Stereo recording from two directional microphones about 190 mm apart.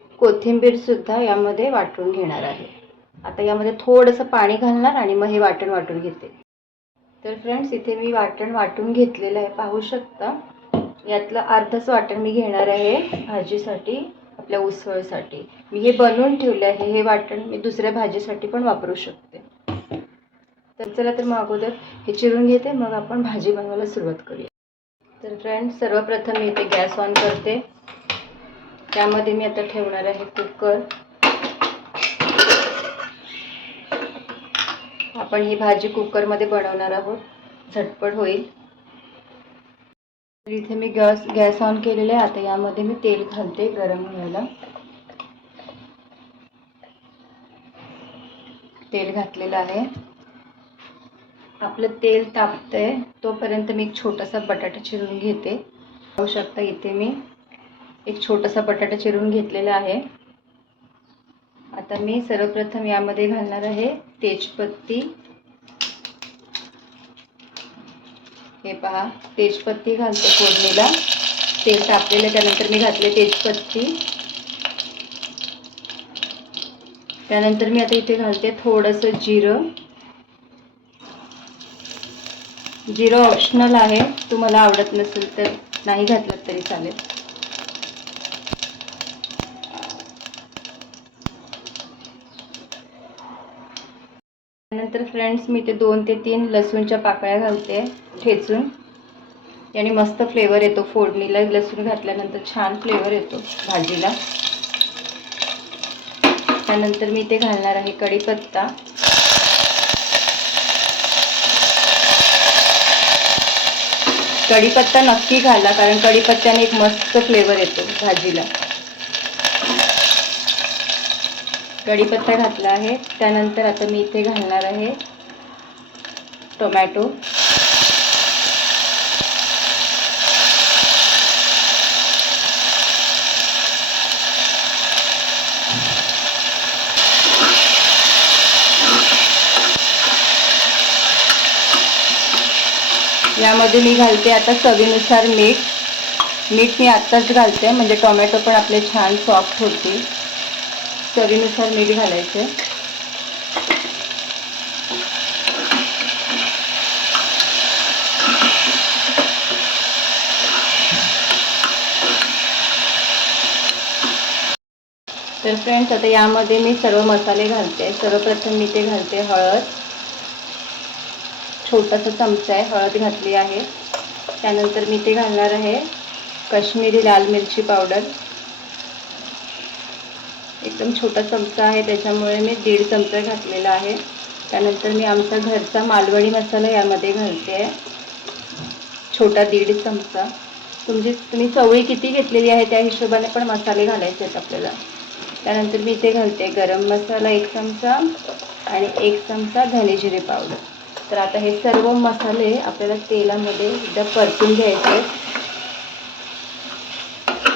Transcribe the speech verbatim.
कोथिंबीर सुद्धा यामध्ये वाटून घेणार आहे. आता यामध्ये थोडंसं पाणी घालणार आणि मग हे वाटण वाटून घेते. तर फ्रेंड्स, इथे मी वाटण वाटून घेतलेलं आहे, पाहू शकता. यातलं अर्धच वाटण मी घेणार आहे भाजीसाठी, आपल्या उसळसाठी. मी हे बनवून ठेवले आहे. हे वाटण मी दुसऱ्या भाजीसाठी पण वापरू शकते. तर चला, तर मग अगोदर हे चिरून घेते, मग आपण भाजी बनवायला सुरुवात करूया. तर फ्रेंड्स, सर्वप्रथम मी इथे गॅस ऑन करते. त्यामध्ये मी आता ठेवणार आहे कुकर. आपण ही भाजी कुकरमध्ये बनवणार आहोत, झटपट होईल. तर इथे मी गॅस गॅस ऑन केलेला आहे. आता यामध्ये मी तेल घालते गरम व्हायला. तेल घातलेलं आहे. आपलं तेल तापतंय तोपर्यंत मी एक छोटासा बटाटा चिरून घेते. पाहू शकता, इथे मी एक छोटासा बटाटा चिरून घेतलेला आहे. आता मी सर्वप्रथम यामध्ये घालणार आहे तेजपत्ती. हे पहा, तेजपत्ती घालते फोडणीला. तेल तापलेलं, त्यानंतर मी घातले तेजपत्ती. त्यानंतर मी आता इथे घालते थोडंसं जिरं. जिरं ऑप्शनल आहे, तुम्हाला आवडत नसेल तर नाही घातलं तरी चालेल. त्यानंतर फ्रेंड्स, मी ते दोन ते तीन लसूणच्या पाकळ्या घालते ठेचून. याने मस्त फ्लेवर येतो फोडणीला. लसूण घातल्यानंतर छान फ्लेवर येतो भाजीला. त्यानंतर मी ते घालणार आहे कढीपत्ता. कढीपत्ता नक्की घाला, कारण कढीपत्त्याने एक मस्त फ्लेवर येतो भाजीला. कढीपत्ता घातला आहे. त्यानंतर आता मी इथे घालणार आहे टोमॅटो. यामध्ये मी घालते आता चवीनुसार मीठ. मीठ मी आत्ताच घालते, म्हणजे टोमॅटो पण आपले छान सॉफ्ट होतील. चवीनुसार मीठ घालायचे. तर फ्रेंड्स, आता यामध्ये मी सर्व मसाले घालते. सर्वप्रथम मी ते घालते हळद. छोटासा चमचा आहे, हळद घातली आहे. त्यानंतर मी ते घालणार आहे काश्मीरी लाल मिरची पावडर. एकदम छोटा चमचा आहे, त्याच्यामुळे मी दीड चमचा घातलेला आहे. त्यानंतर मी आमचा घरचा मालवणी मसाला यामध्ये घालते आहे, छोटा दीड चमचा. तुमची तुम्ही चवळी किती घेतलेली आहे त्या हिशोबाने पण मसाले घालायचे आहेत आपल्याला. त्यानंतर मी इथे घालते गरम मसाला एक चमचा आणि एक चमचा धने जिरे पावडर. तर आता हे सर्व मसाले आपल्याला तेलामध्ये एकदा परतून घ्यायचे.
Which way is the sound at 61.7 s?
35° left (ahead or behind).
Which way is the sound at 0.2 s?
15° left (ahead or behind).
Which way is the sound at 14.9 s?
10° left (ahead or behind).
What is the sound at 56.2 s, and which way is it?
A woman's voice, 35° left (ahead or behind).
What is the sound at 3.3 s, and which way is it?
A woman's voice, 20° left (ahead or behind).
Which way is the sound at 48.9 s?
25° left (ahead or behind).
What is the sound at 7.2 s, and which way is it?
A woman's voice, 15° left (ahead or behind).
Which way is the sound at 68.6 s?
30° left (ahead or behind).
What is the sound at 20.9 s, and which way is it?
A woman's voice, 10° left (ahead or behind).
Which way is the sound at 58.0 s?
30° left (ahead or behind).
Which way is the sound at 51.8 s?
30° left (ahead or behind).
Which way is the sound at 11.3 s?
15° left (ahead or behind).